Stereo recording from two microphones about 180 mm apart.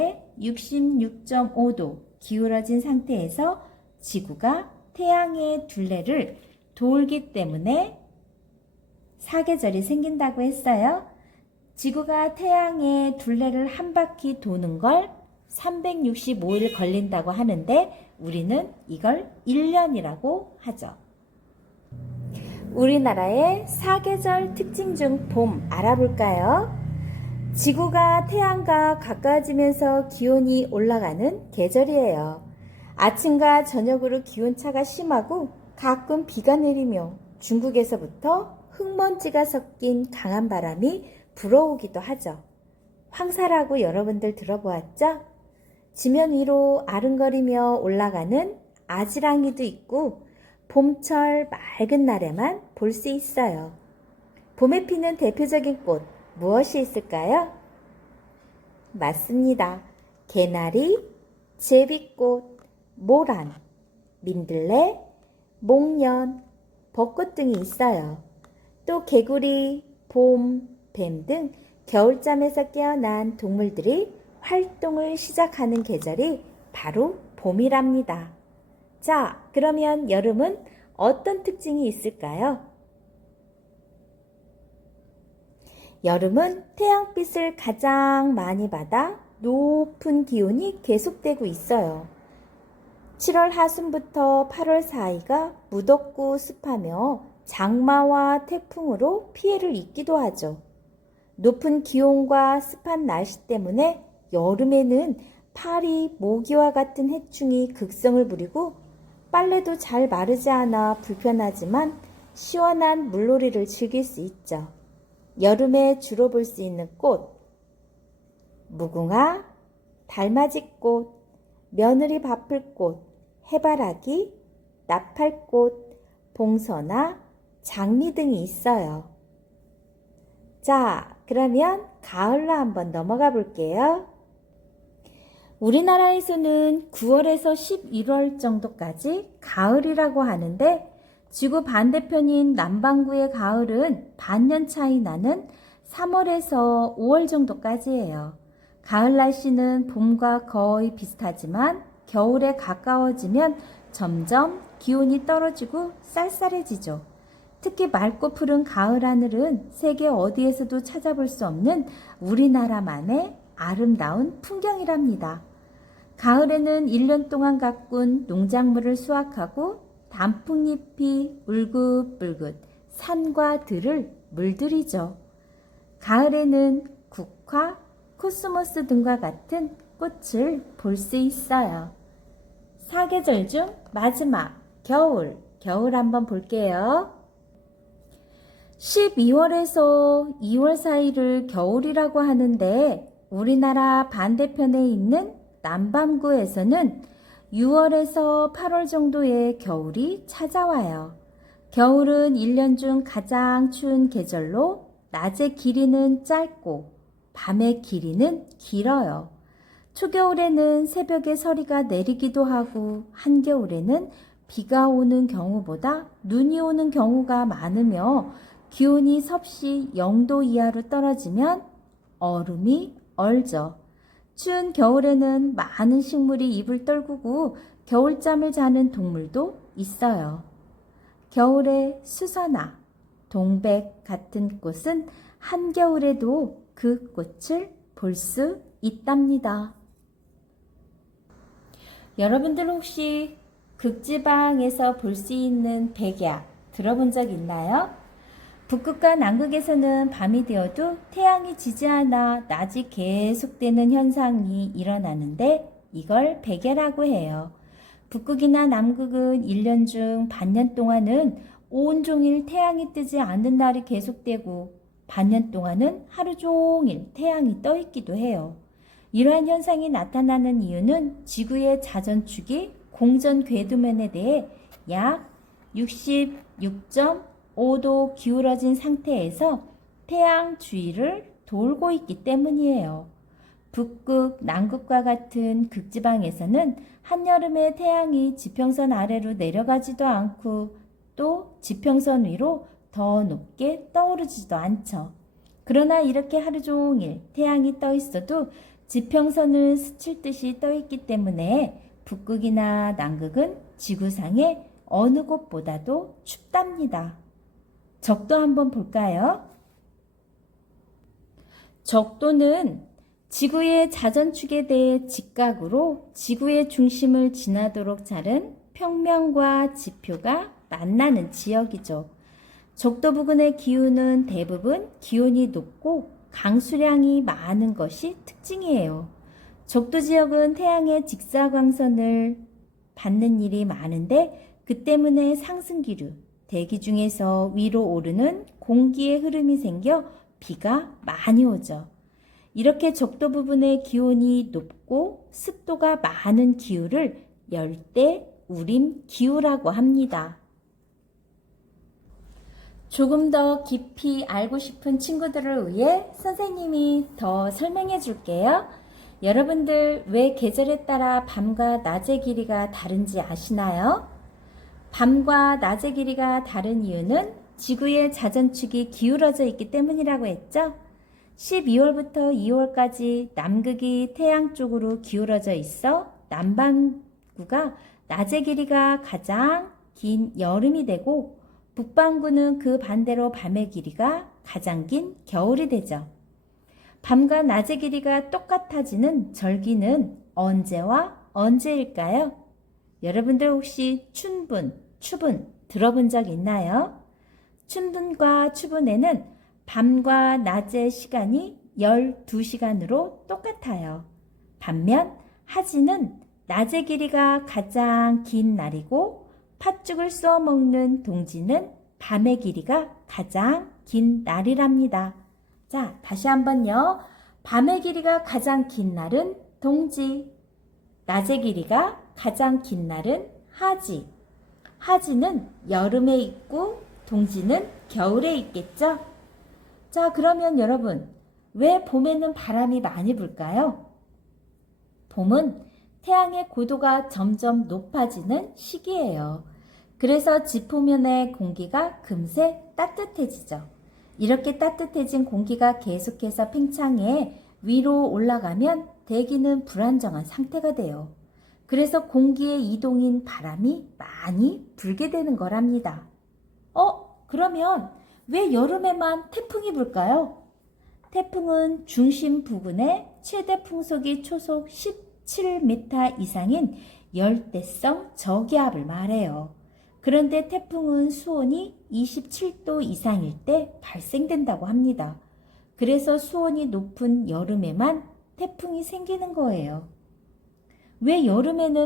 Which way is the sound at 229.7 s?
25° left (ahead or behind).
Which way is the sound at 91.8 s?
15° left (ahead or behind).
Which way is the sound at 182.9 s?
30° left (ahead or behind).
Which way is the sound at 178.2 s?
20° left (ahead or behind).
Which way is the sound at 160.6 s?
25° left (ahead or behind).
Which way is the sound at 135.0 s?
15° left (ahead or behind).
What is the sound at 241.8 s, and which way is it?
A woman's voice, 30° left (ahead or behind).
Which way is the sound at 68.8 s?
20° left (ahead or behind).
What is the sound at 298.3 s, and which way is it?
A woman's voice, 40° left (ahead or behind).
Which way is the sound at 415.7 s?
25° left (ahead or behind).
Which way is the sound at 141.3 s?
20° left (ahead or behind).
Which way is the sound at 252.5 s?
40° left (ahead or behind).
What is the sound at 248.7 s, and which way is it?
A woman's voice, 45° left (ahead or behind).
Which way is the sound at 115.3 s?
20° left (ahead or behind).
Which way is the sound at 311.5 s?
30° left (ahead or behind).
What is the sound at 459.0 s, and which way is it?
A woman's voice, 25° left (ahead or behind).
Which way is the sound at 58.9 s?
15° left (ahead or behind).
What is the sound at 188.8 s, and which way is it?
Speech, 20° left (ahead or behind).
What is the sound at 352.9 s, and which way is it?
A woman's voice, 25° left (ahead or behind).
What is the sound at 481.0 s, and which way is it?
A woman's voice, 40° left (ahead or behind).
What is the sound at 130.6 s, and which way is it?
A woman's voice, 15° left (ahead or behind).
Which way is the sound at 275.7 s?
45° left (ahead or behind).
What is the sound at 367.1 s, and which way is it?
A woman's voice, 30° left (ahead or behind).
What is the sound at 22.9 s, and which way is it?
A woman's voice, 10° left (ahead or behind).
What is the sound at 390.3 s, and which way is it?
A woman's voice, 50° left (ahead or behind).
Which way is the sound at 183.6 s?
30° left (ahead or behind).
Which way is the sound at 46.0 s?
15° left (ahead or behind).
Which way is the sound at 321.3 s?
40° left (ahead or behind).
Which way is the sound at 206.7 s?
25° left (ahead or behind).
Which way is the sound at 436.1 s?
35° left (ahead or behind).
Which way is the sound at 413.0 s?
35° left (ahead or behind).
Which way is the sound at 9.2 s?
40° left (ahead or behind).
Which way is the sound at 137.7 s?
25° left (ahead or behind).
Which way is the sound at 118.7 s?
20° left (ahead or behind).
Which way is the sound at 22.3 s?
15° left (ahead or behind).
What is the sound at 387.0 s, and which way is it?
Speech, 45° left (ahead or behind).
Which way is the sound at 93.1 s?
15° left (ahead or behind).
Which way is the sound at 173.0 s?
20° left (ahead or behind).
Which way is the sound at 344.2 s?
40° left (ahead or behind).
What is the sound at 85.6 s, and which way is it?
Speech, 15° left (ahead or behind).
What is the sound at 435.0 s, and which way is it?
Speech, 35° left (ahead or behind).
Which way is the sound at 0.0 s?
50° left (ahead or behind).